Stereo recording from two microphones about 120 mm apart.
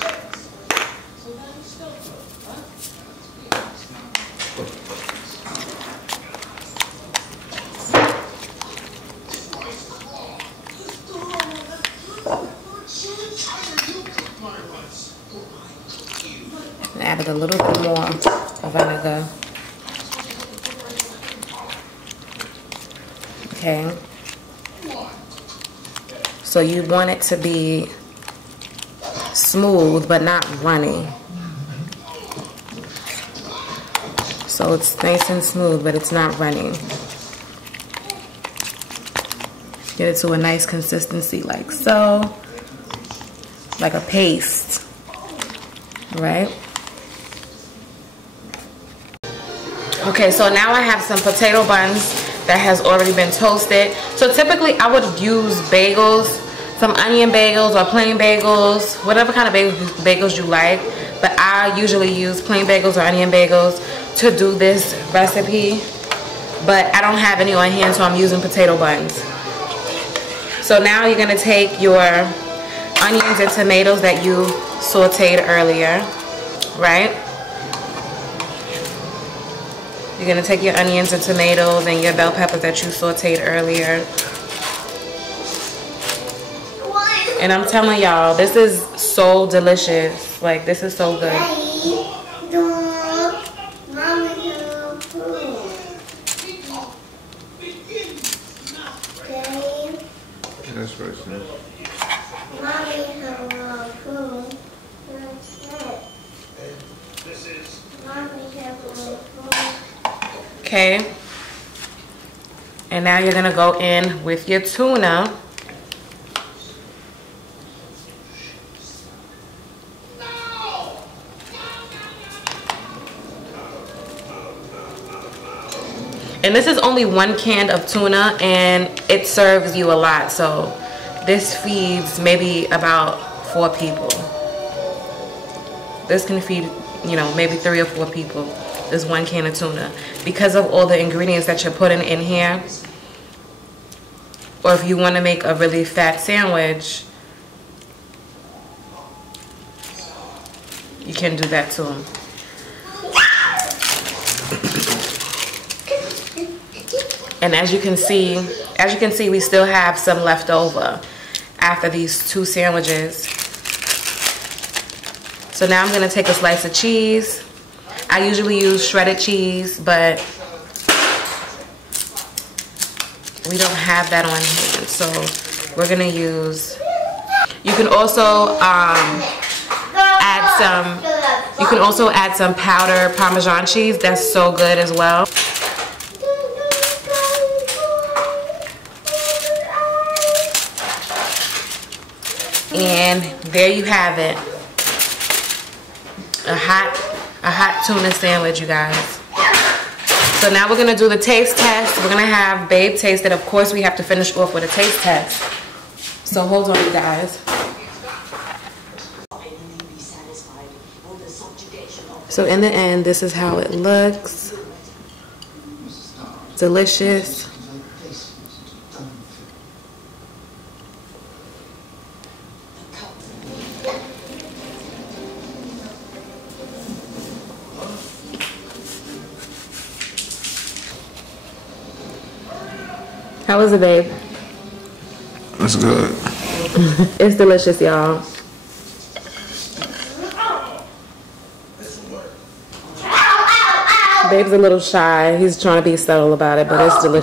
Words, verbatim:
Added a little bit more of vinegar. Okay. So you want it to be smooth but not runny. So it's nice and smooth but it's not runny. Get it to a nice consistency like so. Like a paste. Right? Okay, so now I have some potato buns that has already been toasted. So typically I would use bagels, some onion bagels or plain bagels, whatever kind of bagels, bagels you like. But I usually use plain bagels or onion bagels to do this recipe. But I don't have any on hand, so I'm using potato buns. So now you're gonna take your onions and tomatoes that you sauteed earlier, right? You're gonna take your onions and tomatoes and your bell peppers that you sauteed earlier. And I'm telling y'all, this is so delicious. Like, this is so good. That's what it says. Okay, and now you're gonna go in with your tuna. And this is only one can of tuna and it serves you a lot, so this feeds maybe about four people. This can feed, you know, maybe three or four people. This one can of tuna, because of all the ingredients that you're putting in here. Or if you want to make a really fat sandwich, you can do that too. And as you can see, as you can see, we still have some left over after these two sandwiches. So now I'm gonna take a slice of cheese. I usually use shredded cheese, but we don't have that on hand, so we're gonna use, you can also um, add some, you can also add some powdered Parmesan cheese. That's so good as well. And there you have it. A hot A hot tuna sandwich, you guys. So now we're gonna do the taste test. We're gonna have Babe taste it. Of course, we have to finish off with a taste test. So hold on, you guys. So in the end, this is how it looks. Delicious. How was it, babe? It's good. It's delicious, y'all. Babe's a little shy. He's trying to be subtle about it, but it's delicious.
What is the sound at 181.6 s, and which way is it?
A woman's voice, centre (ahead or behind).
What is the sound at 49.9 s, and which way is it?
Speech, 5° left (ahead or behind).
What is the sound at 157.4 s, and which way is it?
A woman's voice, 10° left (ahead or behind).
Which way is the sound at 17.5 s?
10° left (ahead or behind).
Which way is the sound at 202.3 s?
5° left (ahead or behind).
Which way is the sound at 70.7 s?
5° right (ahead or behind).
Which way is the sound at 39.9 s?
25° left (ahead or behind).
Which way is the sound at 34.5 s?
30° left (ahead or behind).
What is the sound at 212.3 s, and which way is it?
Speech, 30° left (ahead or behind).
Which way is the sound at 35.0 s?
5° left (ahead or behind).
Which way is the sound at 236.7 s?
20° left (ahead or behind).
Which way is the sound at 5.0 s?
5° left (ahead or behind).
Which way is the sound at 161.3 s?
Centre (ahead or behind).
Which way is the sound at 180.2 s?
Centre (ahead or behind).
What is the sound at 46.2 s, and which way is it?
Speech, 20° left (ahead or behind).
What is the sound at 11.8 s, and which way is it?
Dog, 5° left (ahead or behind).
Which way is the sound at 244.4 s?
Centre (ahead or behind).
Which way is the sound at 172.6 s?
5° left (ahead or behind).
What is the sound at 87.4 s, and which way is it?
Speech, 5° right (ahead or behind).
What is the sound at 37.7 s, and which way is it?
Crumpling, 5° left (ahead or behind).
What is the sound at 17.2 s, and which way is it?
Dishes, 20° left (ahead or behind).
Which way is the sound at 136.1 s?
Centre (ahead or behind).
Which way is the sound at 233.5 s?
35° left (ahead or behind).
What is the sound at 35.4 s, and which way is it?
Speech, 30° left (ahead or behind).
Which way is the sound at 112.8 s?
15° left (ahead or behind).